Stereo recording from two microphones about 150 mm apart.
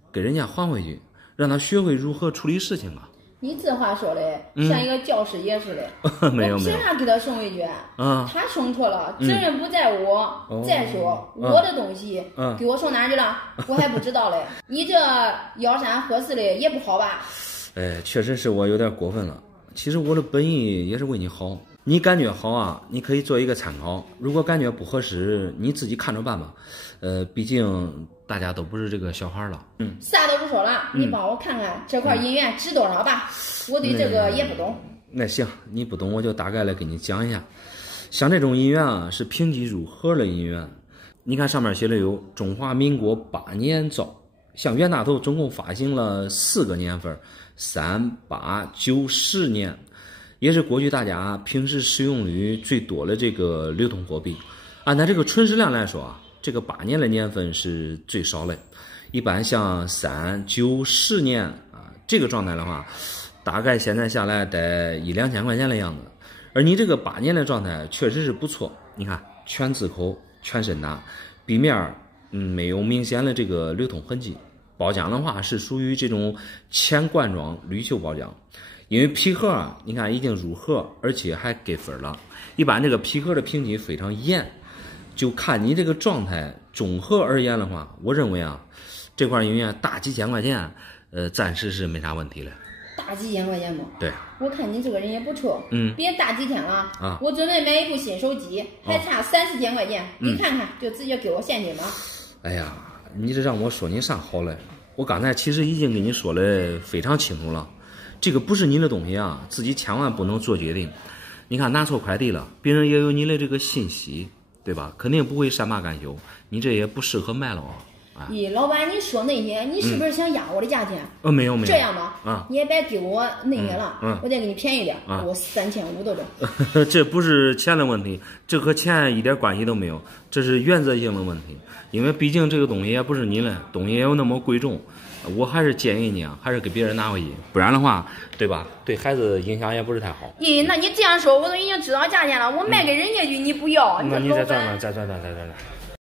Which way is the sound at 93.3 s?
60° right (ahead or behind).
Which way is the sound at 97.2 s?
60° right (ahead or behind).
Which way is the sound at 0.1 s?
20° left (ahead or behind).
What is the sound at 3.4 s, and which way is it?
A woman's voice, 60° right (ahead or behind).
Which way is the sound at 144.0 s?
10° left (ahead or behind).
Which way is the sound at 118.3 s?
50° right (ahead or behind).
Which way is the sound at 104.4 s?
25° left (ahead or behind).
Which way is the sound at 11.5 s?
60° right (ahead or behind).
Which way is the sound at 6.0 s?
20° left (ahead or behind).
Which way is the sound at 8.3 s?
60° right (ahead or behind).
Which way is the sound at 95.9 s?
60° right (ahead or behind).